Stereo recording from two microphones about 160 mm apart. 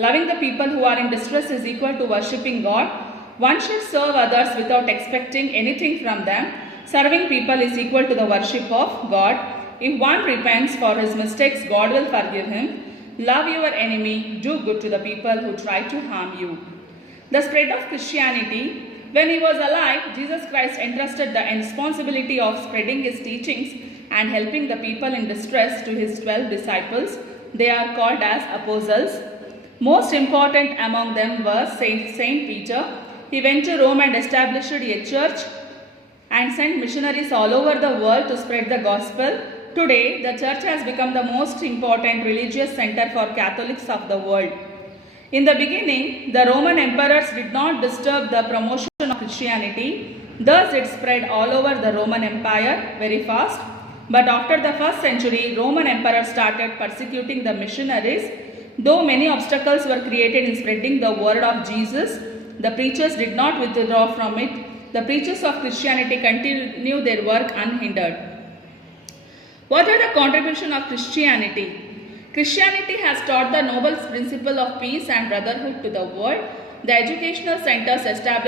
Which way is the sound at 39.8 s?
45° right (ahead or behind).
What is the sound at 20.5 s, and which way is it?
A woman's voice, 40° right (ahead or behind).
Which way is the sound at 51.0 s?
45° right (ahead or behind).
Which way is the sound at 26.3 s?
40° right (ahead or behind).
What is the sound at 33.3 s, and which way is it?
A woman's voice, 40° right (ahead or behind).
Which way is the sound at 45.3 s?
45° right (ahead or behind).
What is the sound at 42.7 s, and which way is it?
A woman's voice, 45° right (ahead or behind).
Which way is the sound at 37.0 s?
40° right (ahead or behind).